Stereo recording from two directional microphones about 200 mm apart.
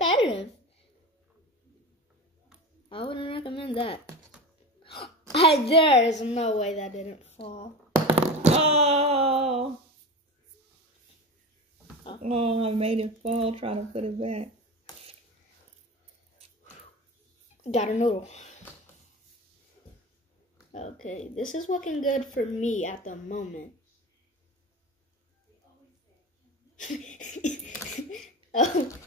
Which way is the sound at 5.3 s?
30° left (ahead or behind).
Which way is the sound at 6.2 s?
35° left (ahead or behind).